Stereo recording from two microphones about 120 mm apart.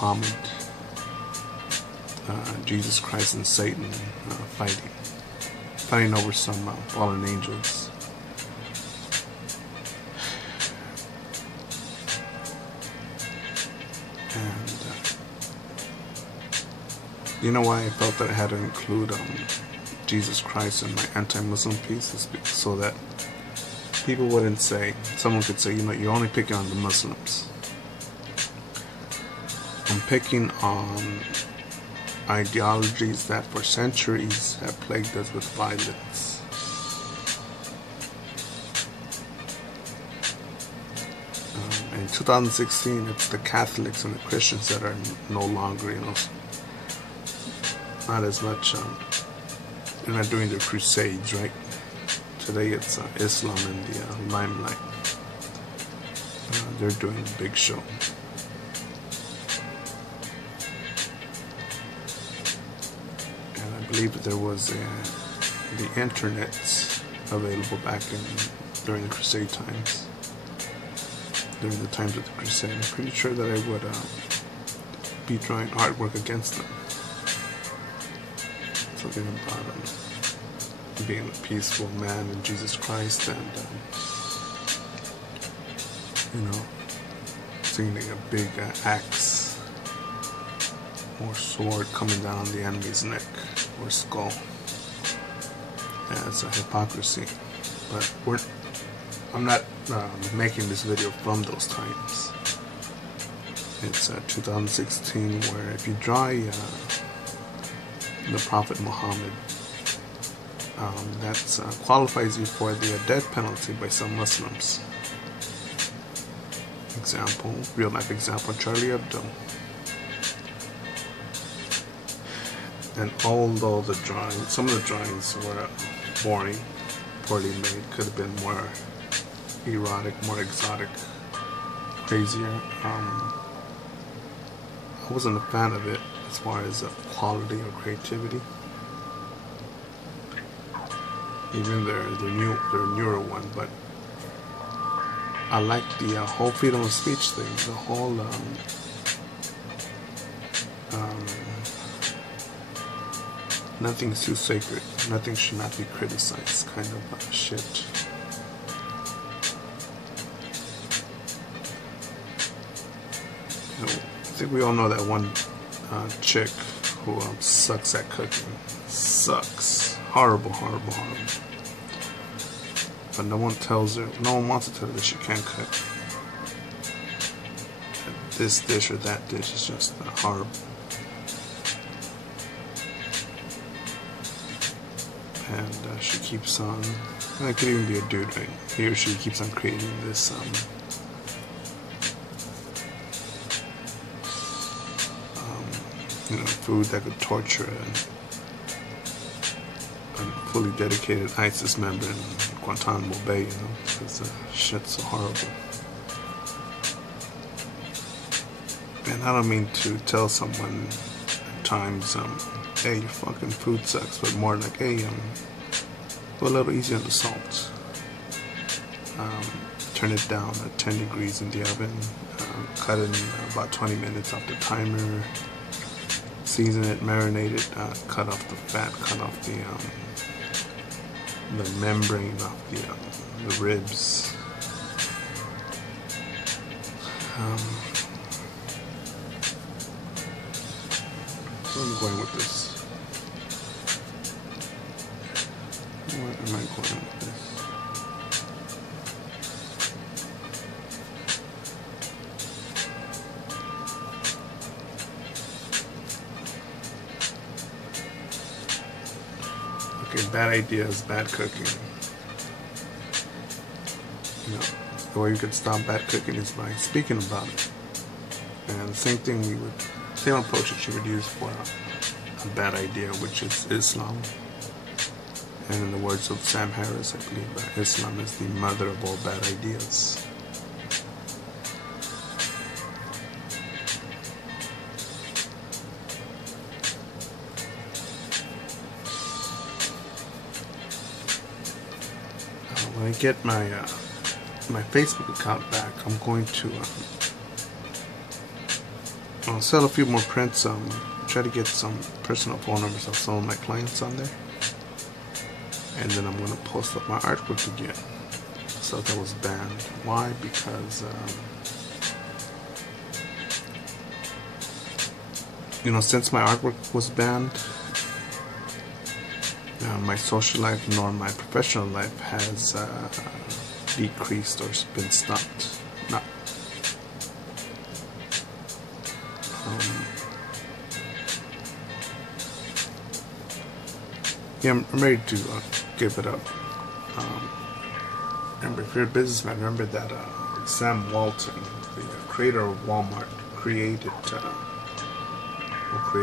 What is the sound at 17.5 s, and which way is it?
Speech, 10° left (ahead or behind).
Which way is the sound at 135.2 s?
15° left (ahead or behind).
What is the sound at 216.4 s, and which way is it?
Speech, 15° left (ahead or behind).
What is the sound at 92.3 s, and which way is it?
Speech, 10° left (ahead or behind).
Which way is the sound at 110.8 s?
10° left (ahead or behind).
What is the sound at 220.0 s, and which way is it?
Speech, 15° left (ahead or behind).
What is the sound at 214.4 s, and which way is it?
Speech, 10° left (ahead or behind).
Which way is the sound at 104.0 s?
10° left (ahead or behind).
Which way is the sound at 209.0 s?
15° left (ahead or behind).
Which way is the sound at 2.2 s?
10° left (ahead or behind).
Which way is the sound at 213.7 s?
20° left (ahead or behind).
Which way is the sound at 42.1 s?
5° left (ahead or behind).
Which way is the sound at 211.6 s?
15° left (ahead or behind).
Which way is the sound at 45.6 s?
15° left (ahead or behind).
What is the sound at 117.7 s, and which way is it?
Speech, 10° left (ahead or behind).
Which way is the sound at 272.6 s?
10° left (ahead or behind).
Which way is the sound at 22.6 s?
10° left (ahead or behind).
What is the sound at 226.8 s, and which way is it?
Speech, 20° left (ahead or behind).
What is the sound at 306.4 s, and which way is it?
Speech, 10° left (ahead or behind).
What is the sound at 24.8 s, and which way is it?
Speech, 10° left (ahead or behind).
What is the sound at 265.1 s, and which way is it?
Speech, 15° left (ahead or behind).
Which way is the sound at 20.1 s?
10° left (ahead or behind).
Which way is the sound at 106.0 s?
10° left (ahead or behind).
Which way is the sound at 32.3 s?
10° left (ahead or behind).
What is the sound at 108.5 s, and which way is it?
Speech, 10° left (ahead or behind).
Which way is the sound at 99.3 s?
5° left (ahead or behind).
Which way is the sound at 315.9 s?
15° left (ahead or behind).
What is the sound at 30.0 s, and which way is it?
Speech, 10° left (ahead or behind).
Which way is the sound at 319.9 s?
15° left (ahead or behind).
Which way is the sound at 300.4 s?
10° left (ahead or behind).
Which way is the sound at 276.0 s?
5° left (ahead or behind).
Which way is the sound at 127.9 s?
10° left (ahead or behind).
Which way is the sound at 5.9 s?
10° left (ahead or behind).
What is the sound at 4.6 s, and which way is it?
Speech, 10° left (ahead or behind).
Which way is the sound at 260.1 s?
5° left (ahead or behind).